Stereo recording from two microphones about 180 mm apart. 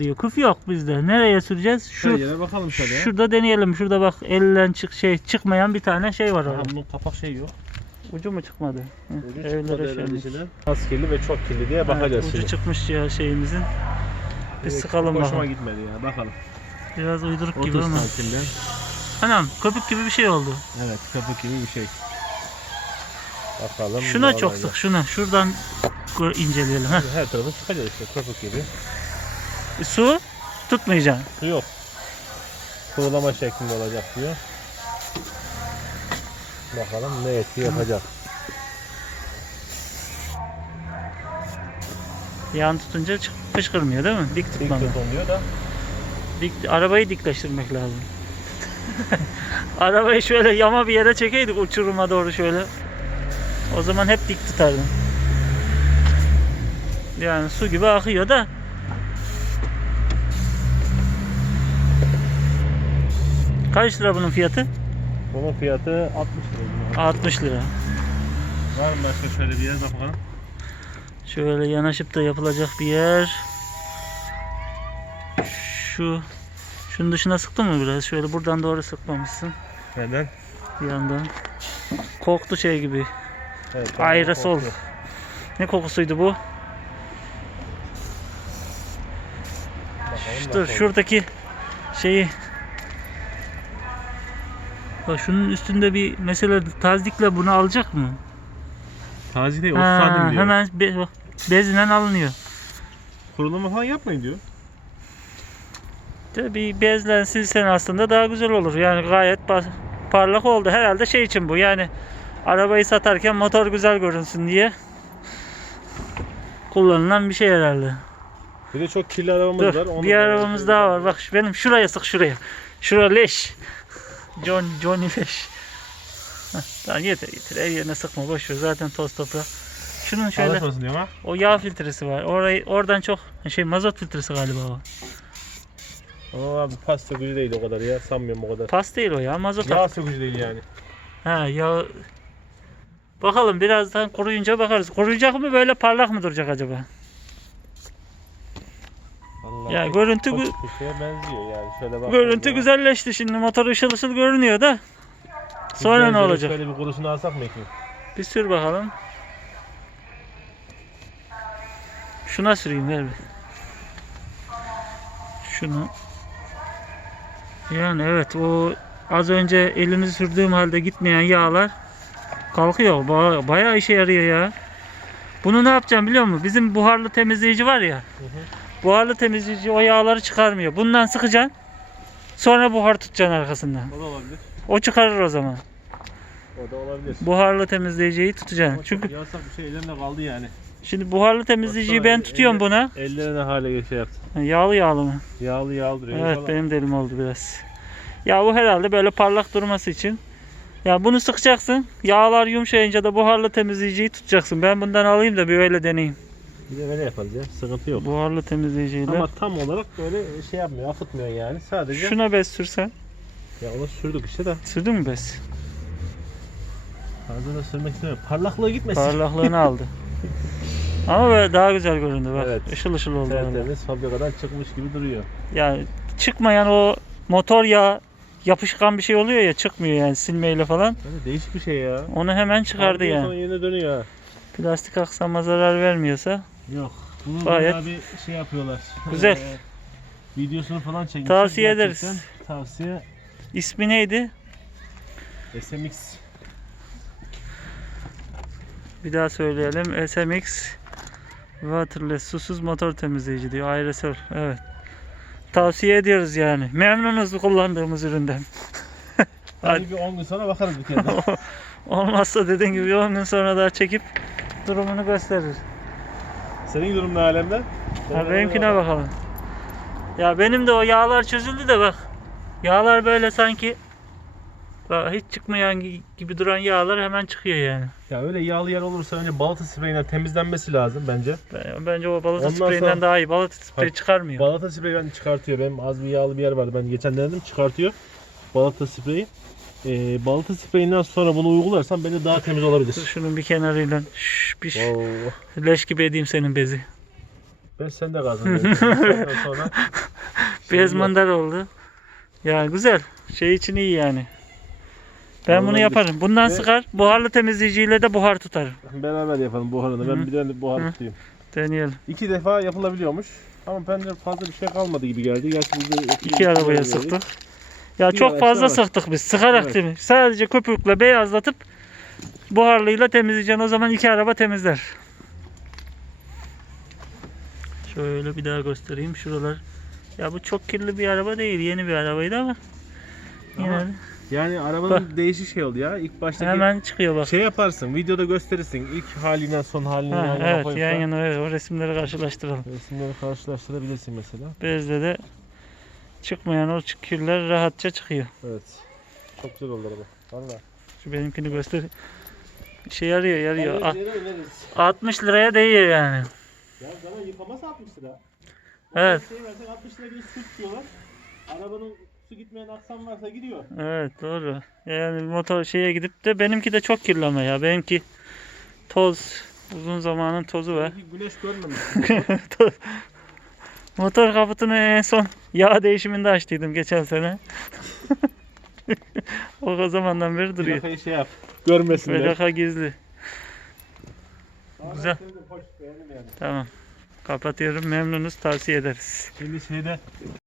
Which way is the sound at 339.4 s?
40° right (ahead or behind).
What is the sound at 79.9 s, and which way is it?
Speech, 70° left (ahead or behind).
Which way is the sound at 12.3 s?
5° right (ahead or behind).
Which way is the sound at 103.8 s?
35° right (ahead or behind).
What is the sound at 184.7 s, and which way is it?
Speech, 15° left (ahead or behind).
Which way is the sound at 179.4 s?
25° left (ahead or behind).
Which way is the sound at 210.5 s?
20° right (ahead or behind).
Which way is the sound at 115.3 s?
25° left (ahead or behind).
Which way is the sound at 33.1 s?
20° right (ahead or behind).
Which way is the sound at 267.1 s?
35° right (ahead or behind).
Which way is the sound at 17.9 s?
35° right (ahead or behind).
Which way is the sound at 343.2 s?
35° right (ahead or behind).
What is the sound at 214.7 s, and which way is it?
Speech, 20° left (ahead or behind).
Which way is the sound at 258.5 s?
20° left (ahead or behind).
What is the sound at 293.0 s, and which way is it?
Speech, 5° left (ahead or behind).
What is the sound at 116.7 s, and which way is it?
Speech, 5° left (ahead or behind).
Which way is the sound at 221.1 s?
15° left (ahead or behind).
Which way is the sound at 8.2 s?
5° right (ahead or behind).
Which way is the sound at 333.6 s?
Centre (ahead or behind).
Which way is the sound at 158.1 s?
5° left (ahead or behind).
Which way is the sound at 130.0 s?
15° right (ahead or behind).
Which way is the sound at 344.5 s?
5° left (ahead or behind).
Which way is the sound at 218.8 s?
15° left (ahead or behind).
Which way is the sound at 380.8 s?
30° right (ahead or behind).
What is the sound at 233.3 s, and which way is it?
Speech, 30° right (ahead or behind).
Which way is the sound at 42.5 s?
Centre (ahead or behind).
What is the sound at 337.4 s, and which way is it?
Speech, 30° right (ahead or behind).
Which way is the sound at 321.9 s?
5° left (ahead or behind).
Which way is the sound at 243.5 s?
5° left (ahead or behind).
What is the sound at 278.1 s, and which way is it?
Speech, 25° right (ahead or behind).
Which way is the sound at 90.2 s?
5° left (ahead or behind).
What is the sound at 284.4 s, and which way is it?
Speech, 35° right (ahead or behind).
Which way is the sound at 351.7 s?
10° right (ahead or behind).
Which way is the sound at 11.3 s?
15° left (ahead or behind).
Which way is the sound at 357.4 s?
50° right (ahead or behind).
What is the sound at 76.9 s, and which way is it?
Speech, 5° left (ahead or behind).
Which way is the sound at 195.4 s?
15° right (ahead or behind).